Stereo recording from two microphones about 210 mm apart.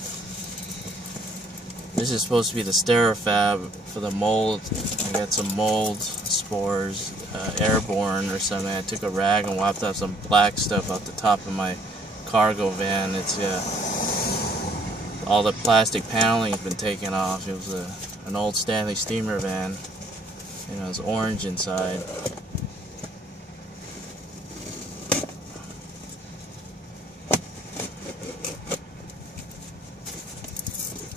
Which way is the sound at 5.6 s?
Centre (ahead or behind).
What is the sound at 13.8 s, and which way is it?
Vehicle, 40° left (ahead or behind).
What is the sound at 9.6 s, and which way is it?
Speech, 5° left (ahead or behind).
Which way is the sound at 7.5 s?
Centre (ahead or behind).